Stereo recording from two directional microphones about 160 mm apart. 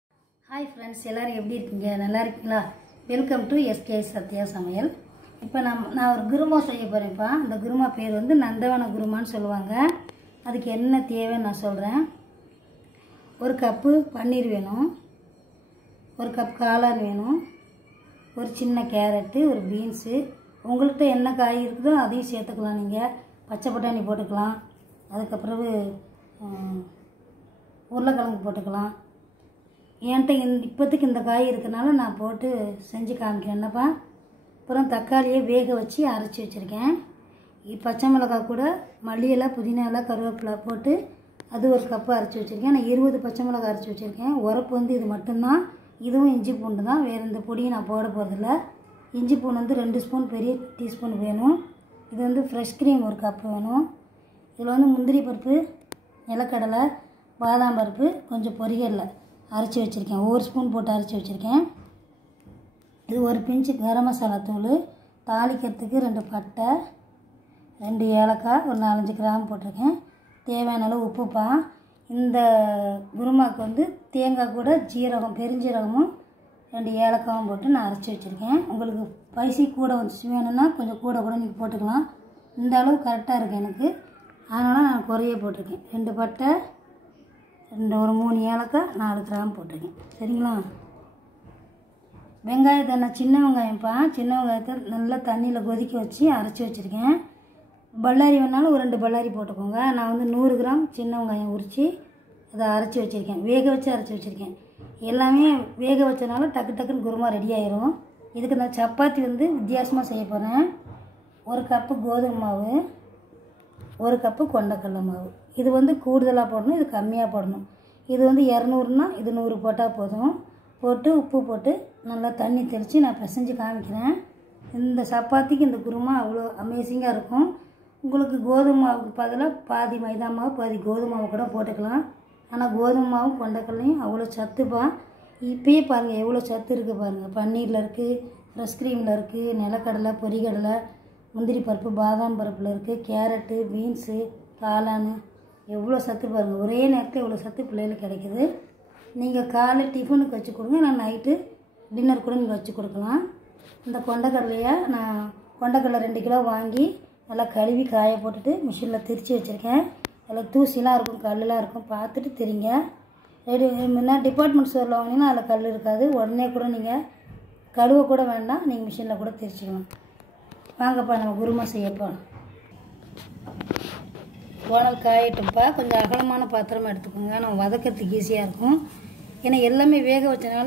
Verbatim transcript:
Hi friends, எல்லாரும் எப்படி இருக்கீங்க? நல்லா இருக்கீங்களா? வெல்கம் டு எஸ்கே சத்யா சமையல். இப்போ நான் நான் ஒரு குருமா செய்ய போறேன்ப்பா. அந்த குருமா பேர் வந்து நந்தவன குருமான்னு சொல்லுவாங்க. அதுக்கு என்ன தேவைன்னு நான் சொல்றேன். ஒரு கப் பன்னீர் வேணும். ஒரு கப் காளான் வேணும். ஒரு சின்ன கேரட், ஒரு பீன்ஸ், உங்களுக்கு என்ன காய் இருக்குதோ அதையும் சேர்த்துக்கலாம். நீங்கள் பச்சை பட்டாணி போட்டுக்கலாம். அதுக்கு அப்புறம் உருளைக்கிழங்கு போட்டுக்கலாம். என்கிட்ட இந்த இப்போதைக்கு இந்த காய் இருக்கிறனால நான் போட்டு செஞ்சு காமிக்கிறேன் என்னப்பா. அப்புறம் தக்காளியை வேக வச்சு அரைச்சி வச்சுருக்கேன். பச்சை மிளகாய் கூட மல்லியலை, புதினா எல்லாம், கருவேப்பிலை போட்டு அது ஒரு கப்பு அரைச்சி வச்சுருக்கேன். நான் இருபது பச்சை மிளகாய் அரைச்சி வச்சுருக்கேன். உரப்பு வந்து இது மட்டும்தான். இதுவும் இஞ்சி பூண்டு தான், வேறு இந்த பொடியும் நான் போட போகிறதில்ல. இஞ்சி பூண்டு வந்து ரெண்டு ஸ்பூன் பெரிய டீஸ்பூன் வேணும். இது வந்து ஃப்ரெஷ் க்ரீம் ஒரு கப்பு வேணும். இதில் வந்து முந்திரி பருப்பு, நிலக்கடலை, பாதாம் பருப்பு, கொஞ்சம் பொரிகடலை அரைச்சி வச்சுருக்கேன். ஒரு ஸ்பூன் போட்டு அரைச்சி வச்சுருக்கேன். இது ஒரு பிஞ்சு கரம் மசாலா தூள், தாளிக்கிறதுக்கு ரெண்டு பட்டை, ரெண்டு ஏலக்காய், ஒரு நாலஞ்சு கிராம் போட்டிருக்கேன். தேவையான அளவு உப்புப்பா. இந்த குருமாவுக்கு வந்து தேங்காய் கூட ஜீரகம், பெருஞ்சீரகமும் ரெண்டு ஏலக்காயும் போட்டு நான் அரைச்சி வச்சுருக்கேன். உங்களுக்கு ஸ்பைசி கூட வந்து வேணும்னா கொஞ்சம் கூட கூட நீங்கள் போட்டுக்கலாம். இந்த அளவு கரெக்டாக இருக்குது எனக்கு, அதனால் நான் குறைய போட்டிருக்கேன். ரெண்டு பட்டை, ரெண்டு ஒரு மூணு ஏலக்காய், நாலு கிராம் போட்டிருக்கேன். சரிங்களா? வெங்காயத்தை நான் சின்ன வெங்காயம்ப்பா. சின்ன வெங்காயத்தை நல்லா தண்ணியில் கொதிக்க வச்சு அரைச்சி வச்சுருக்கேன். பல்லாரி வேணாலும் ஒரு ரெண்டு பல்லாரி போட்டுக்கோங்க. நான் வந்து நூறு கிராம் சின்ன வெங்காயம் உரித்து அதை அரைச்சி வச்சுருக்கேன். வேக வச்சு அரைச்சி வச்சுருக்கேன். எல்லாமே வேக வச்சனால டக்கு டக்குன்னு குருமா ரெடி ஆயிரும். இதுக்கு நான் சப்பாத்தி வந்து வித்தியாசமாக செய்ய போகிறேன். ஒரு கப்பு கோதுமை மாவு, ஒரு கப்பு கொண்டக்கடலை மாவு. இது வந்து கூடுதலாக போடணும், இது கம்மியாக போடணும். இது வந்து இரநூறுனா இது நூறு போட்டால் போதும். போட்டு உப்பு போட்டு நல்லா தண்ணி தெளித்து நான் பிசைஞ்சு காமிக்கிறேன். இந்த சப்பாத்திக்கு இந்த குருமா அவ்வளோ அமேசிங்காக இருக்கும். உங்களுக்கு கோதுமை மாவுக்கு பதிலாக பாதி மைதா மாவு, பாதி கோதுமை மாவு கூட போட்டுக்கலாம். ஆனால் கோதுமை மாவும் கொண்டக்கடலையும் அவ்வளோ சத்துப்பா. இப்போயே பாருங்கள் எவ்வளோ சத்து இருக்குது பாருங்கள். பன்னீரில் இருக்குது, ஃப்ரெஷ் க்ரீமில் இருக்குது, நிலக்கடலை, பொரிகடலை, முந்திரி பருப்பு, பாதாம் பருப்பில் இருக்குது, கேரட்டு, பீன்ஸு, காளான், எவ்வளோ சத்து பாருங்கள். ஒரே நேரத்தில் எவ்வளோ சத்து பிள்ளைகளுக்கு கிடைக்குது. நீங்கள் காலை டிஃபனுக்கு வச்சு கொடுங்க, நான் நைட்டு டின்னர் கூட நீங்கள் வச்சு கொடுக்கலாம். இந்த கொண்டக்கடலையை நான் கொண்டக்கடலை ரெண்டு கிலோ வாங்கி நல்லா கழுவி காய போட்டுட்டு மிஷினில் திரித்து வச்சுருக்கேன். அதில் தூசிலாம் இருக்கும், கல்லுலாம் இருக்கும், பார்த்துட்டு திரிங்க. ரெடி முன்னா டிபார்ட்மெண்ட் ஸ்டோரில் வாங்கினீங்கன்னா அதில் கல் இருக்காது. உடனே கூட நீங்கள் கழுவ கூட வேண்டாம், நீங்கள் மிஷினில் கூட திரிச்சிக்கலாம். வாங்கப்பா நம்ம குருமா செய்யப்பா. கோணல் காயட்டும்ப்பா. கொஞ்சம் அகலமான பாத்திரமாக எடுத்துக்கோங்க, நம்ம வதக்கிறதுக்கு ஈஸியாக இருக்கும். ஏன்னா எல்லாமே வேக வச்சனால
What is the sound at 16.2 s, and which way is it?
A woman's voice, 10° right (ahead or behind).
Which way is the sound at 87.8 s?
15° right (ahead or behind).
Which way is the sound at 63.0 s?
15° right (ahead or behind).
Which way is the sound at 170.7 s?
15° right (ahead or behind).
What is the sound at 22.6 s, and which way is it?
A woman's voice, 15° right (ahead or behind).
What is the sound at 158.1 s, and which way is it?
A woman's voice, 15° right (ahead or behind).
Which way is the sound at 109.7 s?
20° right (ahead or behind).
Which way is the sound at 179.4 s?
90° right.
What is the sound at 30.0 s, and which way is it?
A woman's voice, 15° right (ahead or behind).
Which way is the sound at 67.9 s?
15° right (ahead or behind).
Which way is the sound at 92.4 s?
20° right (ahead or behind).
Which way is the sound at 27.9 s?
20° right (ahead or behind).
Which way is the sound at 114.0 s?
20° right (ahead or behind).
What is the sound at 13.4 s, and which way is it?
A woman's voice, 10° right (ahead or behind).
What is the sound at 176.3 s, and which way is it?
A woman's voice, 75° right (ahead or behind).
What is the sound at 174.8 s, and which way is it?
A woman's voice, 80° right.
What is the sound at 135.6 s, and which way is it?
A woman's voice, 15° right (ahead or behind).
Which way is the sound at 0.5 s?
15° right (ahead or behind).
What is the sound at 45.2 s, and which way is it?
A woman's voice, 20° right (ahead or behind).